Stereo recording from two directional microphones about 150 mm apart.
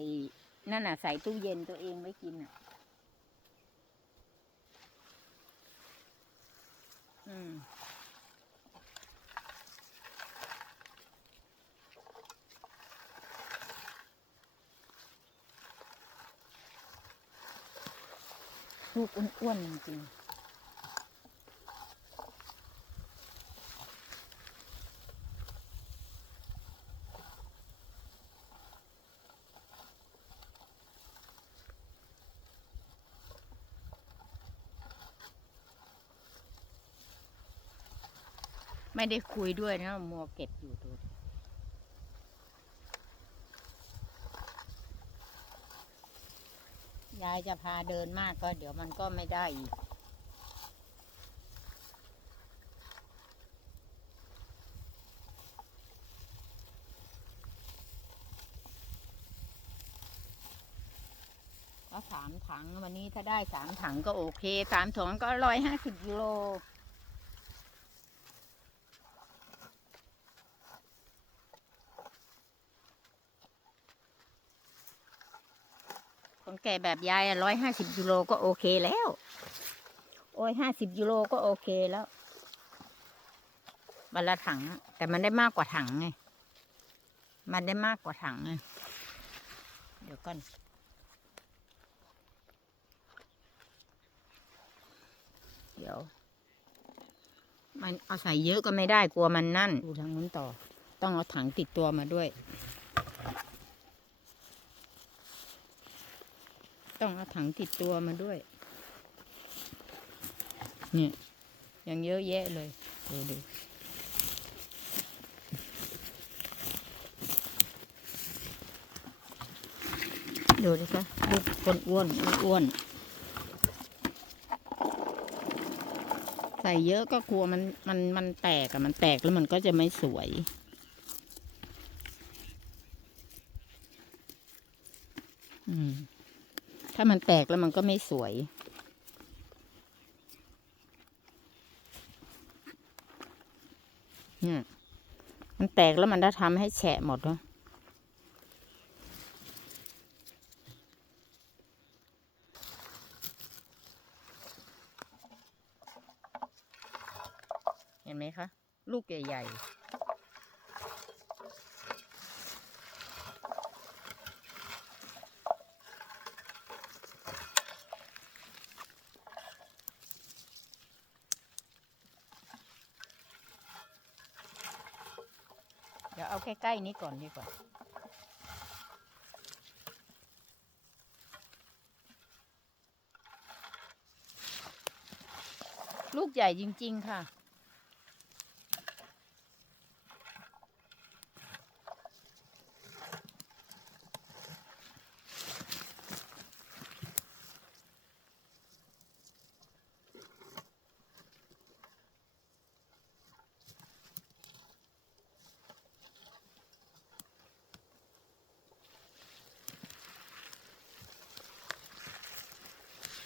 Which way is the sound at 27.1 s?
35° left (ahead or behind).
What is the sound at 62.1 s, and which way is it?
Speech, 35° left (ahead or behind).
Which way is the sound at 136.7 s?
45° left (ahead or behind).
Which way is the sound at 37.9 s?
35° left (ahead or behind).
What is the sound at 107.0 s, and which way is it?
Speech, 50° left (ahead or behind).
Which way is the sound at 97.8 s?
20° left (ahead or behind).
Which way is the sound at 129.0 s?
55° left (ahead or behind).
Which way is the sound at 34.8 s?
35° left (ahead or behind).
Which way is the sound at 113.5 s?
70° left (ahead or behind).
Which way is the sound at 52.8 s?
25° left (ahead or behind).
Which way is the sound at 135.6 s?
40° left (ahead or behind).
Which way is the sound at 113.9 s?
50° left (ahead or behind).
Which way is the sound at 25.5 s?
40° left (ahead or behind).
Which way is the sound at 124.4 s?
50° left (ahead or behind).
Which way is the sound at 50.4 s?
35° left (ahead or behind).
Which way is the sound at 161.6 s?
15° left (ahead or behind).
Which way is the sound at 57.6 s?
45° left (ahead or behind).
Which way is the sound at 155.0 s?
15° left (ahead or behind).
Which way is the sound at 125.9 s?
30° left (ahead or behind).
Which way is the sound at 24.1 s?
20° left (ahead or behind).